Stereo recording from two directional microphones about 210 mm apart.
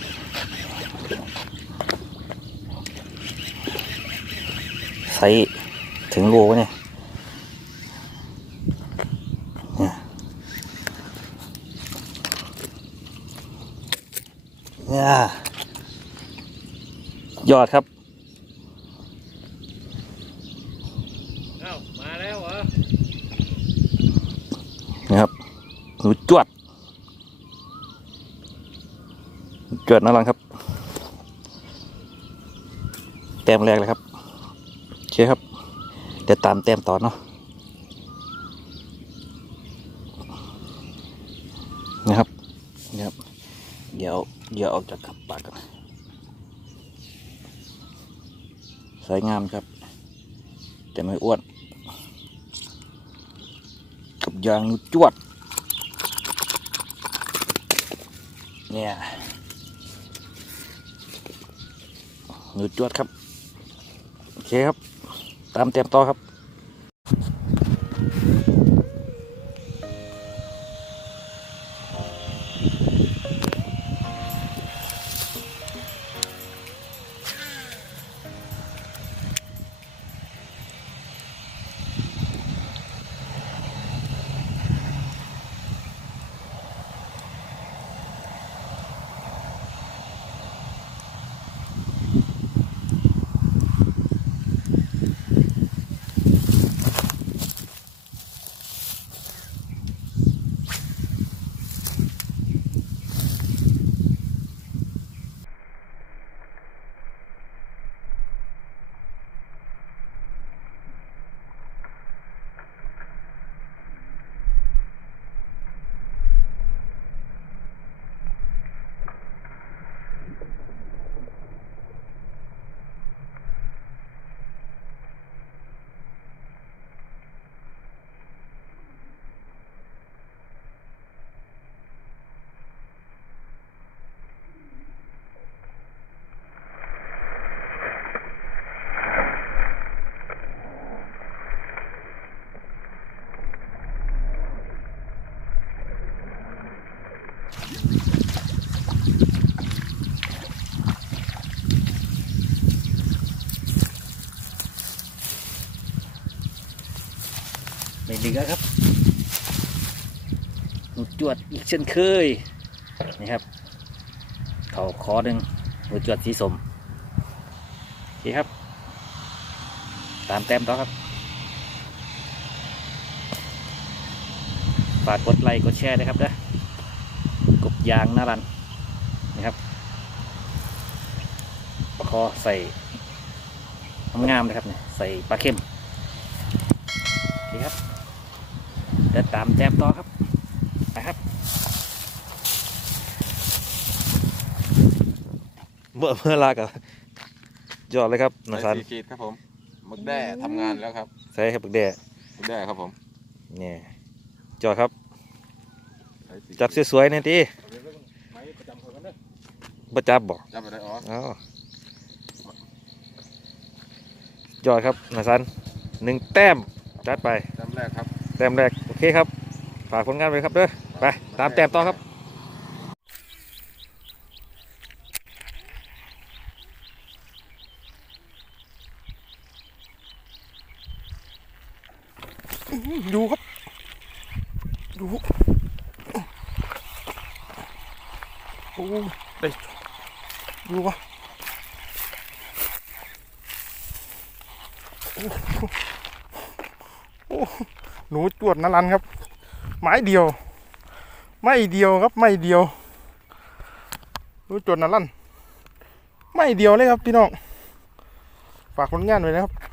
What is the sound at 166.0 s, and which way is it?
Speech, 10° left (ahead or behind).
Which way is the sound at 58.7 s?
Centre (ahead or behind).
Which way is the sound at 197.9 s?
5° right (ahead or behind).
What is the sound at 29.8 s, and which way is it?
Speech, 5° right (ahead or behind).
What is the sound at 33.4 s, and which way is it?
Speech, centre (ahead or behind).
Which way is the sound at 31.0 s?
25° left (ahead or behind).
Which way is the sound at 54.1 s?
5° left (ahead or behind).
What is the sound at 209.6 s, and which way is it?
Speech, centre (ahead or behind).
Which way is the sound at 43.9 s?
5° left (ahead or behind).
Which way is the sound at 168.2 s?
Centre (ahead or behind).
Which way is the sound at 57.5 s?
10° right (ahead or behind).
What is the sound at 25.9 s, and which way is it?
Speech, centre (ahead or behind).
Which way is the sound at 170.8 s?
30° right (ahead or behind).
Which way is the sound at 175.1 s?
5° left (ahead or behind).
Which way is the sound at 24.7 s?
Centre (ahead or behind).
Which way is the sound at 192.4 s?
30° left (ahead or behind).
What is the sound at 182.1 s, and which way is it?
Speech, 5° left (ahead or behind).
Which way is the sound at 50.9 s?
Centre (ahead or behind).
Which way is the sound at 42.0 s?
Centre (ahead or behind).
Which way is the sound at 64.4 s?
Centre (ahead or behind).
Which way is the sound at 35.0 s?
5° right (ahead or behind).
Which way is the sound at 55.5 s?
25° left (ahead or behind).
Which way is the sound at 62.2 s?
5° right (ahead or behind).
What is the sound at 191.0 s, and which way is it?
Sheep, centre (ahead or behind).